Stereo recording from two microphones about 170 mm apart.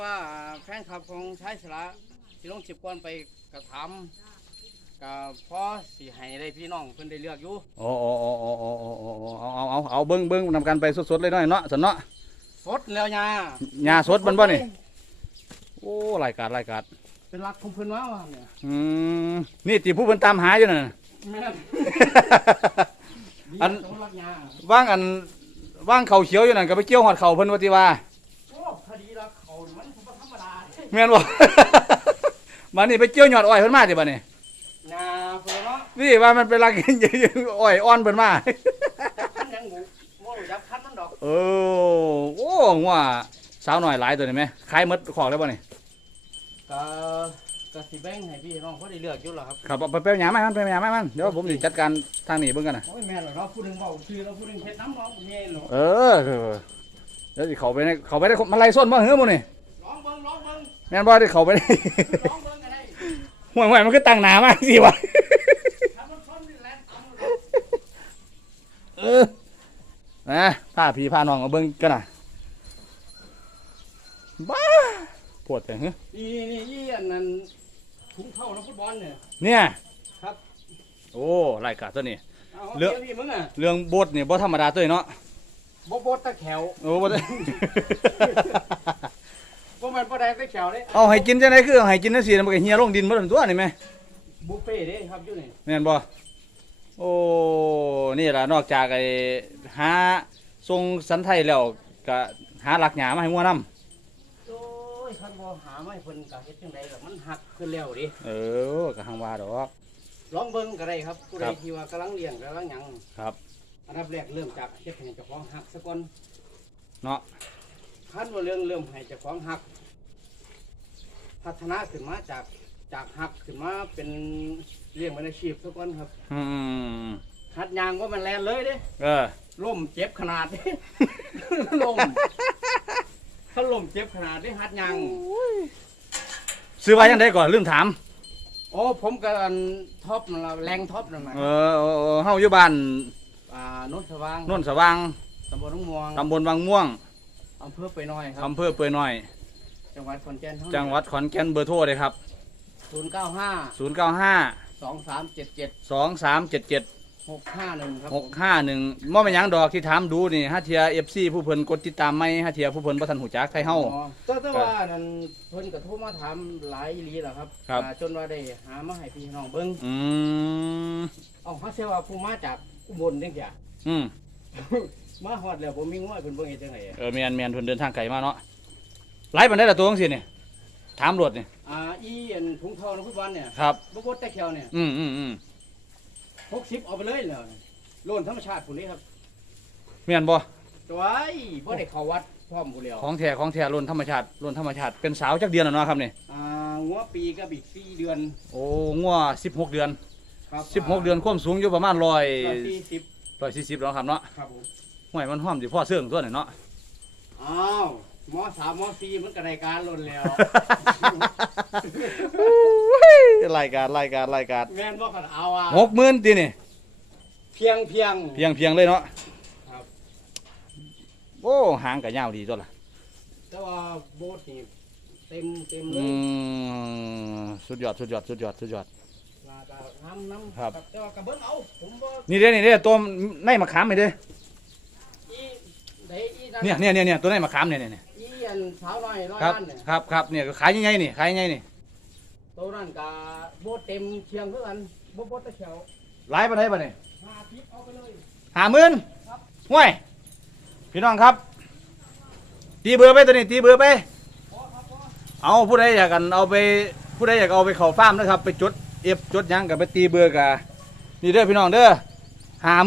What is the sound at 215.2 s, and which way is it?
A man's voice, 35° left (ahead or behind).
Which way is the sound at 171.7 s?
35° left (ahead or behind).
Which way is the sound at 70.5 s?
15° left (ahead or behind).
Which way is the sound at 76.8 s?
65° left (ahead or behind).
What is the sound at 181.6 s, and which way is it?
Speech, 45° left (ahead or behind).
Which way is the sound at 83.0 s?
15° left (ahead or behind).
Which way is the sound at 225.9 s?
Centre (ahead or behind).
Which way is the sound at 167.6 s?
5° left (ahead or behind).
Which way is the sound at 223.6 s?
30° left (ahead or behind).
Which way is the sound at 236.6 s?
Centre (ahead or behind).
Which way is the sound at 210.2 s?
Centre (ahead or behind).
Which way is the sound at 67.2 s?
20° right (ahead or behind).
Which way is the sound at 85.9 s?
15° left (ahead or behind).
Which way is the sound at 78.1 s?
15° left (ahead or behind).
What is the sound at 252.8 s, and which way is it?
Speech, centre (ahead or behind).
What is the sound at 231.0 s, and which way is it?
Speech, 70° left (ahead or behind).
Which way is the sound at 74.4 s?
15° left (ahead or behind).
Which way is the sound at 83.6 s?
5° left (ahead or behind).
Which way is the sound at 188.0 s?
40° left (ahead or behind).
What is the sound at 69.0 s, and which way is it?
Speech, 30° right (ahead or behind).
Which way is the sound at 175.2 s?
45° left (ahead or behind).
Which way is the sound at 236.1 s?
30° left (ahead or behind).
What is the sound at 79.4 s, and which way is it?
Speech, 10° left (ahead or behind).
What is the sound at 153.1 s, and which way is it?
Speech, 5° right (ahead or behind).